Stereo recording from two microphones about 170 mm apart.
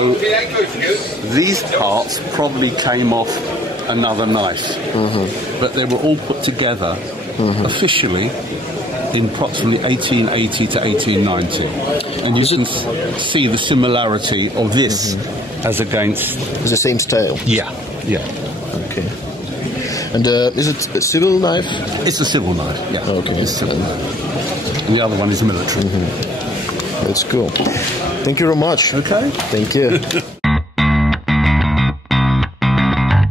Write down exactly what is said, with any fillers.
These parts probably came off another knife, mm-hmm. but they were all put together mm-hmm. officially in approximately eighteen eighty to eighteen ninety. And you can see the similarity of this mm-hmm. as against... It's the same style? Yeah, yeah. Okay. And uh, is it a civil knife? It's a civil knife, yeah. Okay. It's civil knife. And the other one is military. Mm-hmm. That's cool. Thank you very much. Okay. Thank you.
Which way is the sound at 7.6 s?
30° right (ahead or behind).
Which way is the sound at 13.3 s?
30° right (ahead or behind).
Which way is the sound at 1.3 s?
20° right (ahead or behind).